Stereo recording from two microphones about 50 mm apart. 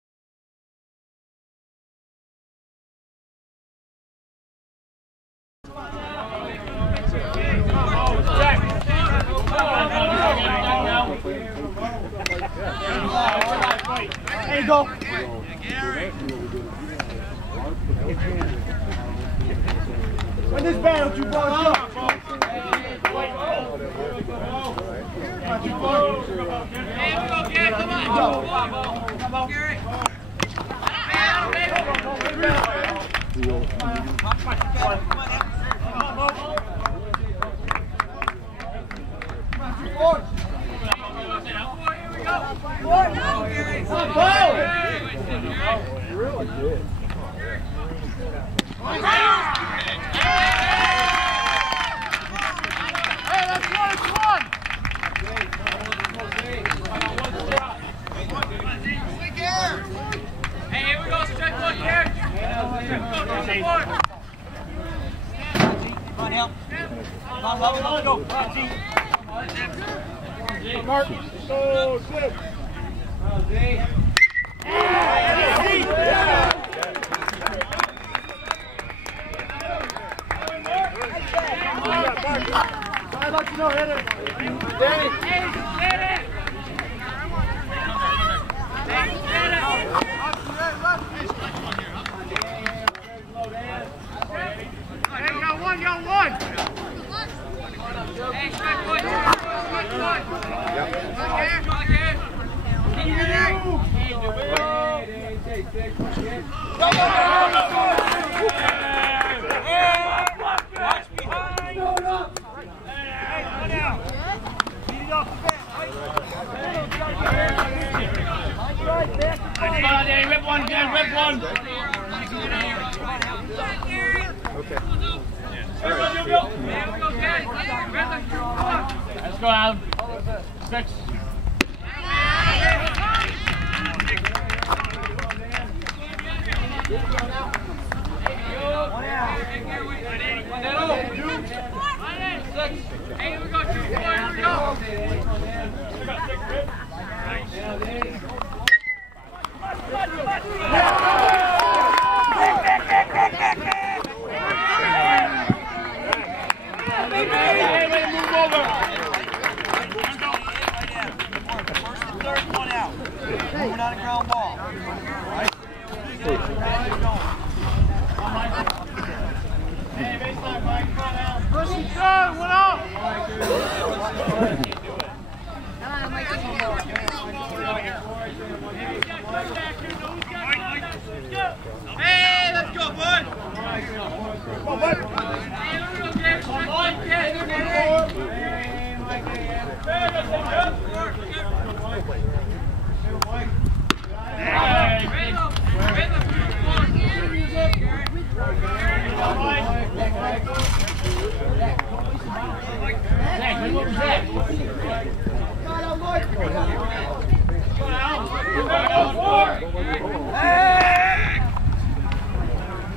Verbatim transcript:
There you go. Win this battle, you boys. Really good. Rip one, Dan, rip one. Okay. Let's go, Adam. Six. Hey, here we go, two, four, here we go. We're not a ground ball. Right? Hey, baseline, Mike, come on out. First and third, one out. Hey, let's go, bud. Come on, bud. Hey, let's go, James. Come on, Hey!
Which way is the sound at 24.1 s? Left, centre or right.
Right.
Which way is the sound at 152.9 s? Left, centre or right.
Centre.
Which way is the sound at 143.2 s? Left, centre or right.
Centre.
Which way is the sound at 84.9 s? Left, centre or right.
Right.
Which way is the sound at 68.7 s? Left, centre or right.
Right.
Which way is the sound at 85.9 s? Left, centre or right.
Right.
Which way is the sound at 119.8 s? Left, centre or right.
Right.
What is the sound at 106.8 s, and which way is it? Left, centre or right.
Speech, right.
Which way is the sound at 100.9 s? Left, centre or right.
Centre.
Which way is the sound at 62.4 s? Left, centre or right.
Right.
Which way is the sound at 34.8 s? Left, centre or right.
Left.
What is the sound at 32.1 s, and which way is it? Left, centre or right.
Run, centre.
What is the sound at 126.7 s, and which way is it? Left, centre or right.
Speech, centre.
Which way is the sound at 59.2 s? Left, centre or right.
Centre.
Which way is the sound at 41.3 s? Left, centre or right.
Right.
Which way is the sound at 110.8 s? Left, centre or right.
Right.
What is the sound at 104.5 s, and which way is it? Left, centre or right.
Boat, right.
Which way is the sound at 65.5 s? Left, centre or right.
Right.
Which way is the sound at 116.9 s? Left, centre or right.
Right.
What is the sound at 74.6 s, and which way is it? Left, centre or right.
Horse, right.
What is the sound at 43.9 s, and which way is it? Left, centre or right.
A man's voice, centre.